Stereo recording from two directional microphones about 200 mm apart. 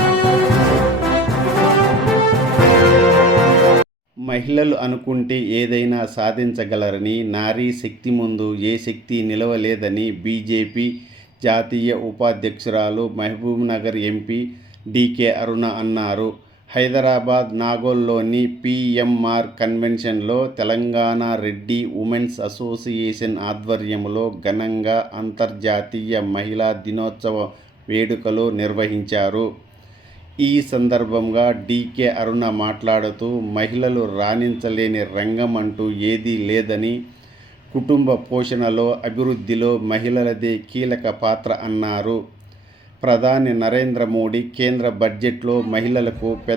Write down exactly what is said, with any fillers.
మహిళలు అనుకుంటే ఏదైనా సాధించగలరని, నారీ శక్తి ముందు ఏ శక్తి నిలవలేదని బీజేపీ జాతీయ ఉపాధ్యక్షురాలు మహబూబ్నగర్ ఎంపీ డీకే అరుణ అన్నారు. Hyderabad నాగోల్లోని PMR కన్వెన్షన్లో Telangana Reddy women's association ఆధ్వర్యంలో ఘనంగా అంతర్జాతీయ మహిళా దినోత్సవ వేడుకలు నిర్వహించారు. ఈ సందర్భంగా డీకే అరుణ మాట్లాడుతూ మహిళలు రాణించలేని రంగం అంటూ ఏదీ లేదని, కుటుంబ పోషణలో, అభివృద్ధిలో మహిళలదే కీలక పాత్ర అన్నారు. ప్రధాని నరేంద్ర మోడీ కేంద్ర బడ్జెట్లో మహిళలకు పెద్ద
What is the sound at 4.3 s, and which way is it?
Speech, 25° right (ahead or behind).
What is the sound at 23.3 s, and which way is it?
Speech, 25° right (ahead or behind).